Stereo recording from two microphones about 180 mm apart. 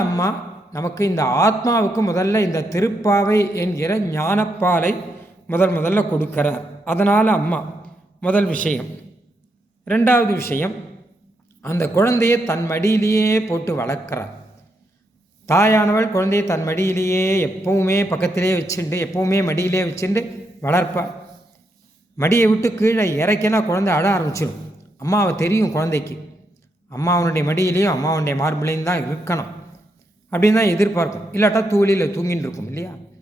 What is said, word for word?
அம்மா நமக்கு இந்த ஆத்மாவுக்கு முதல்ல இந்த திருப்பாவை என்கிற ஞானப்பாலை முதல் முதல்ல கொடுக்கிறார். அதனால் அம்மா முதல் விஷயம். ரெண்டாவது விஷயம், அந்த குழந்தையை தன் மடியிலேயே போட்டு வளர்க்குறார். தாயானவள் குழந்தையை தன் மடியிலேயே எப்போவுமே பக்கத்திலே வச்சுண்டு எப்போவுமே மடியிலே வச்சுட்டு வளர்ப்பாள். மடியை விட்டு கீழே இறக்கினா குழந்தை அழ ஆரம்பிச்சிடும். அம்மாவை தெரியும் குழந்தைக்கு, அம்மாவனுடைய மடியிலையும் அம்மாவனுடைய மார்பிளையும் தான் இருக்கணும் அப்படின்னு தான் எதிர்பார்க்கும். இல்லாட்டா தூளியில் தூங்கின்னு இருக்கும் இல்லையா.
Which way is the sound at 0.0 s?
20° left (ahead or behind).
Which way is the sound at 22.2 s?
15° left (ahead or behind).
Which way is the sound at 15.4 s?
15° left (ahead or behind).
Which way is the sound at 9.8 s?
10° left (ahead or behind).